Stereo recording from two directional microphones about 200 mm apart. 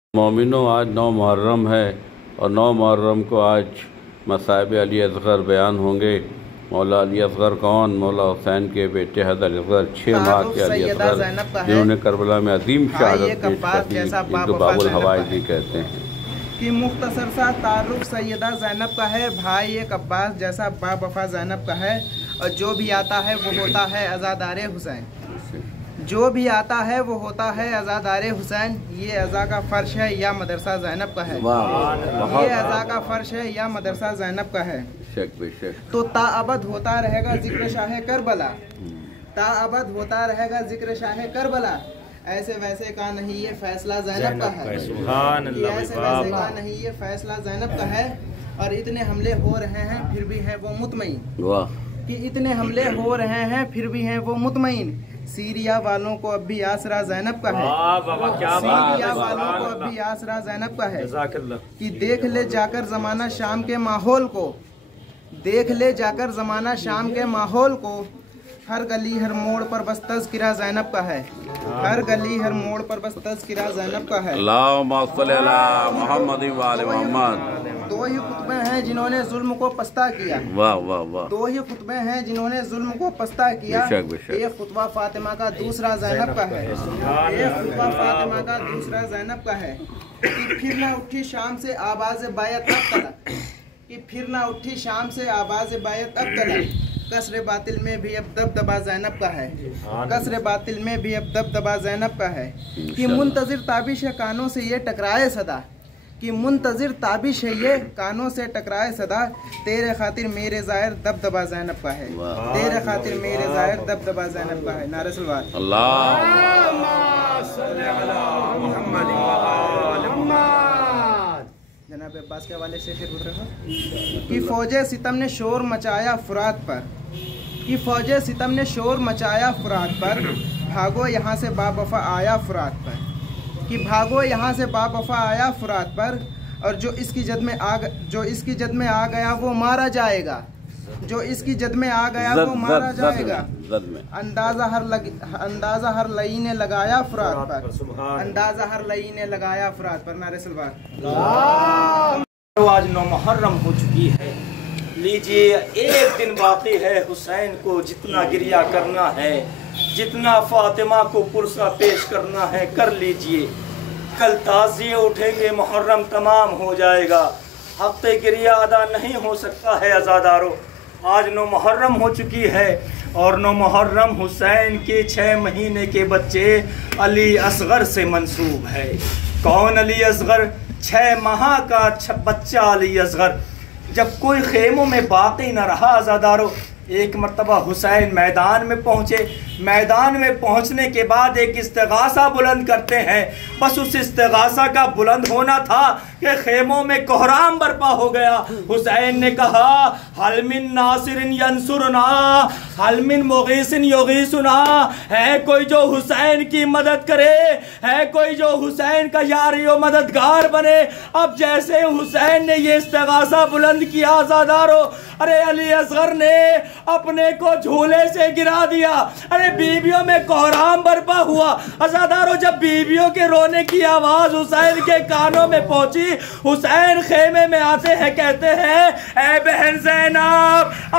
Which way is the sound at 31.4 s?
15° right (ahead or behind).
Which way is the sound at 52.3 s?
20° right (ahead or behind).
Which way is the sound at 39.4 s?
55° right (ahead or behind).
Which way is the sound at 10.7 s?
5° right (ahead or behind).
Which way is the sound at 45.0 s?
10° left (ahead or behind).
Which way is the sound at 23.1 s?
Centre (ahead or behind).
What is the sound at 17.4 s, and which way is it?
Speech, 5° left (ahead or behind).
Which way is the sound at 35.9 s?
5° right (ahead or behind).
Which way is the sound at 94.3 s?
15° right (ahead or behind).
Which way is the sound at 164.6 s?
5° left (ahead or behind).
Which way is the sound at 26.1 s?
5° left (ahead or behind).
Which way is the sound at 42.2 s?
45° right (ahead or behind).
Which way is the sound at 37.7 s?
25° right (ahead or behind).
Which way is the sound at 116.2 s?
50° left (ahead or behind).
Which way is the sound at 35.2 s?
15° right (ahead or behind).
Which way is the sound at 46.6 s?
20° right (ahead or behind).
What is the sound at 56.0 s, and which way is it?
A man's voice, centre (ahead or behind).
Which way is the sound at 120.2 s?
55° left (ahead or behind).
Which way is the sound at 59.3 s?
Centre (ahead or behind).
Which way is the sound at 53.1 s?
5° right (ahead or behind).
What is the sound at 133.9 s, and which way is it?
A man's voice, centre (ahead or behind).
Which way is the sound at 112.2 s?
10° right (ahead or behind).